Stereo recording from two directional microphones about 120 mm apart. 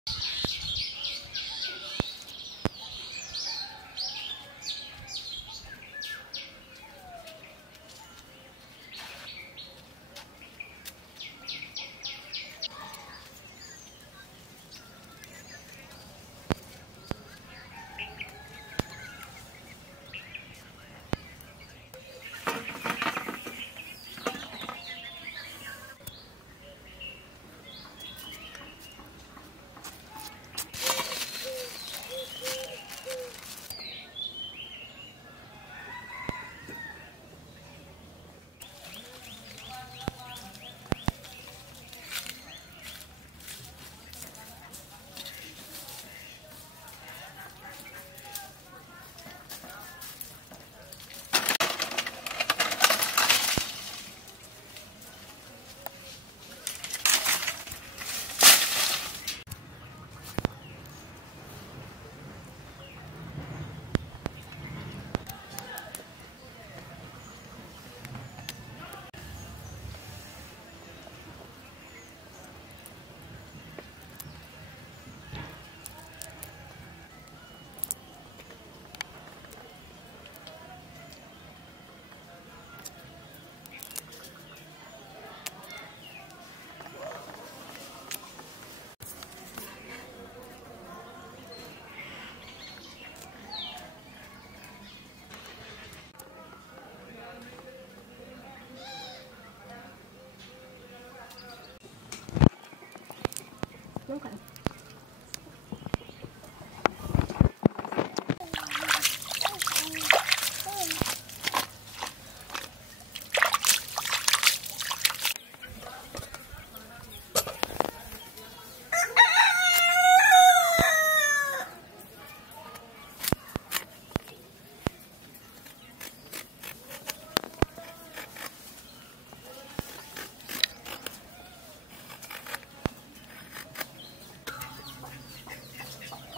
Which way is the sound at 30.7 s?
5° right (ahead or behind).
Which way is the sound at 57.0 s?
20° right (ahead or behind).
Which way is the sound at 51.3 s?
10° left (ahead or behind).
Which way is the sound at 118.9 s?
30° left (ahead or behind).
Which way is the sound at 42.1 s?
Centre (ahead or behind).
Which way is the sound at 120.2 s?
30° left (ahead or behind).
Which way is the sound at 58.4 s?
5° right (ahead or behind).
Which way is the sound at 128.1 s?
Centre (ahead or behind).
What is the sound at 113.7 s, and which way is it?
Trickle, 5° right (ahead or behind).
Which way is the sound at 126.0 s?
Centre (ahead or behind).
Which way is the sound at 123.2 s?
Centre (ahead or behind).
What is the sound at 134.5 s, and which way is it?
Chicken, centre (ahead or behind).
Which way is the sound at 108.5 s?
5° right (ahead or behind).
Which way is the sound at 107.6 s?
50° left (ahead or behind).